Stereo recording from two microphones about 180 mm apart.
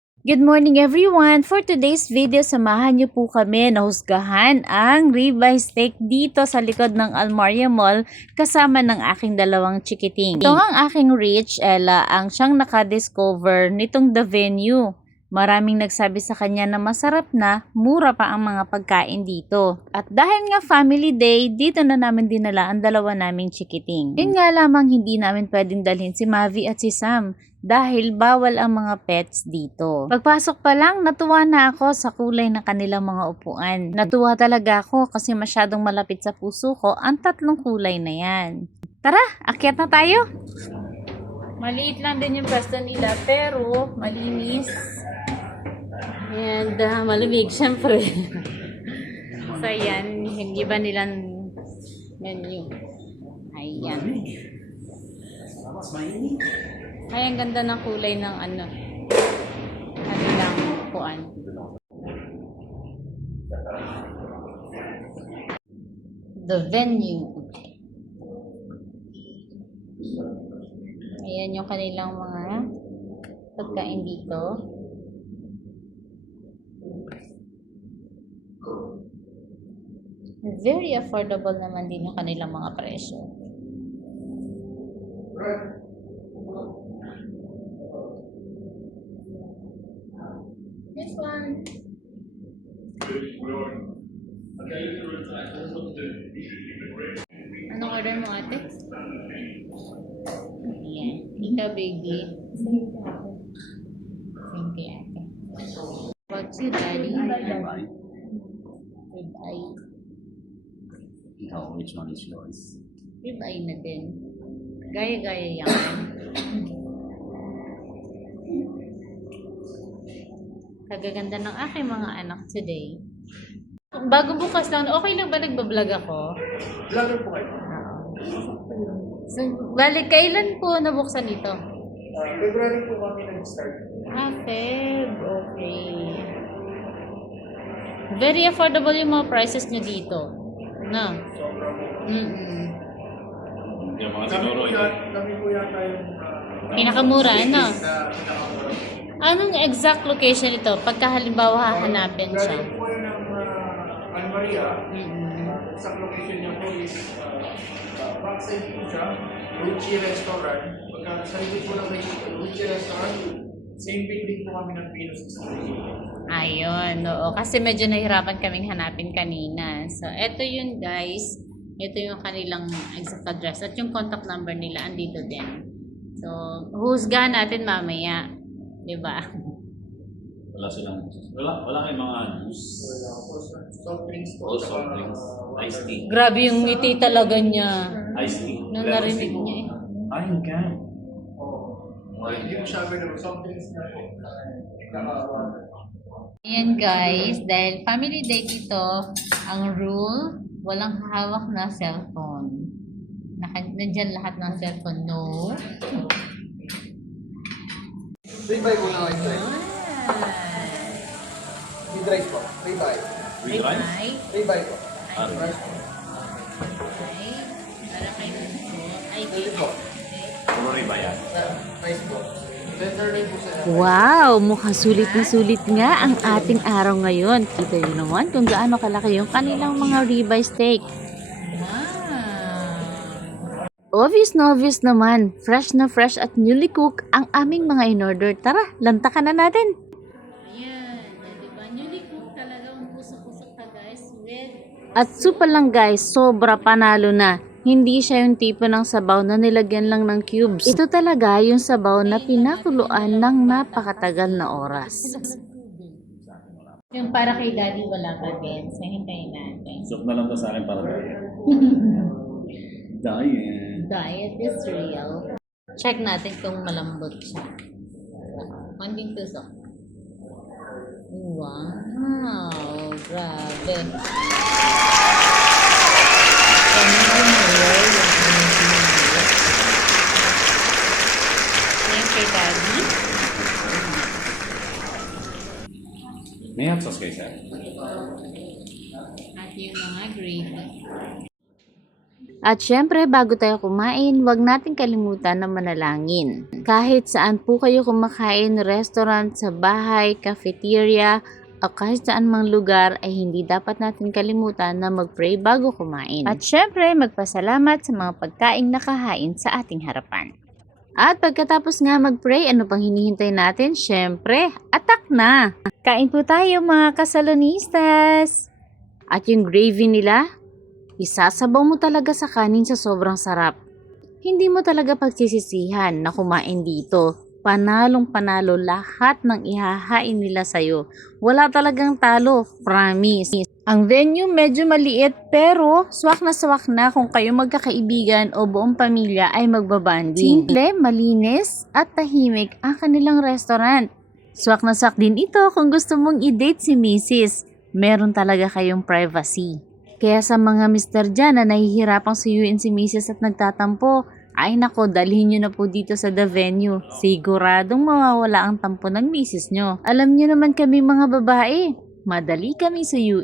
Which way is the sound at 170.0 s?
5° left (ahead or behind).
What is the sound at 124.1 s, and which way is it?
A woman's voice, 25° left (ahead or behind).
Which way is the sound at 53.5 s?
15° left (ahead or behind).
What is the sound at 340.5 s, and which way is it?
A woman's voice, 15° right (ahead or behind).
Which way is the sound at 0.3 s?
10° right (ahead or behind).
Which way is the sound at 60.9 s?
15° left (ahead or behind).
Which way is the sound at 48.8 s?
5° left (ahead or behind).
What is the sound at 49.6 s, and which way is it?
A woman's voice, 5° left (ahead or behind).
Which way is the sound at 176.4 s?
5° right (ahead or behind).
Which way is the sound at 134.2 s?
35° left (ahead or behind).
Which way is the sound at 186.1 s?
15° left (ahead or behind).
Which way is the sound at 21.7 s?
5° right (ahead or behind).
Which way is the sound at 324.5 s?
10° right (ahead or behind).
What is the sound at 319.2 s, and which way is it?
A woman's voice, 5° left (ahead or behind).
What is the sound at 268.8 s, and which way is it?
A woman's voice, 25° left (ahead or behind).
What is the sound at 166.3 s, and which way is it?
A woman's voice, 25° left (ahead or behind).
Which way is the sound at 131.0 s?
30° left (ahead or behind).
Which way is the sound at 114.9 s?
10° right (ahead or behind).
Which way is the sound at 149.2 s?
35° left (ahead or behind).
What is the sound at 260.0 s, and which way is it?
A woman's voice, 15° left (ahead or behind).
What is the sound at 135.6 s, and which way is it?
A woman's voice, 20° left (ahead or behind).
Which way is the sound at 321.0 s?
15° left (ahead or behind).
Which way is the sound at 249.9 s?
5° right (ahead or behind).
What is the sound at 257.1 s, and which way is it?
A woman's voice, 15° left (ahead or behind).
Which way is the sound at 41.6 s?
15° left (ahead or behind).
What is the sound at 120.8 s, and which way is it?
A woman's voice, 10° right (ahead or behind).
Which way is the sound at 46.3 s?
20° left (ahead or behind).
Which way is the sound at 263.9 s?
15° left (ahead or behind).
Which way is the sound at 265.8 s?
15° left (ahead or behind).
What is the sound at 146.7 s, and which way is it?
A woman's voice, 30° left (ahead or behind).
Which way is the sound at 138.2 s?
30° left (ahead or behind).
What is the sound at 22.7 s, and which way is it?
A woman's voice, 10° right (ahead or behind).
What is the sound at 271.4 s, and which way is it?
A woman's voice, 25° left (ahead or behind).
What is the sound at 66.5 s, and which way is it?
A woman's voice, 20° right (ahead or behind).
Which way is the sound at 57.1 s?
25° left (ahead or behind).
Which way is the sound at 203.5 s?
20° right (ahead or behind).